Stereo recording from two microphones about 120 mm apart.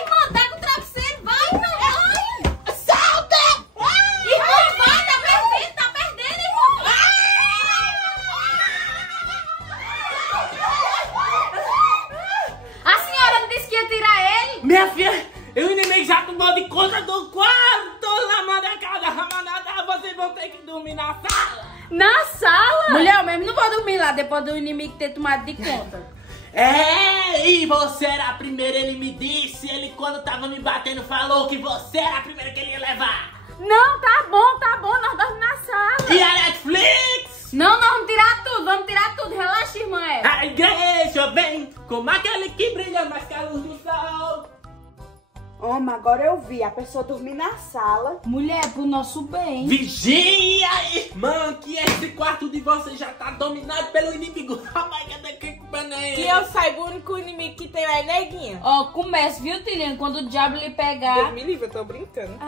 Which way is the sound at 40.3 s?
30° left (ahead or behind).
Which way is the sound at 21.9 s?
5° left (ahead or behind).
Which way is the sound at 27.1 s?
35° left (ahead or behind).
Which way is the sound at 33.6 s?
5° left (ahead or behind).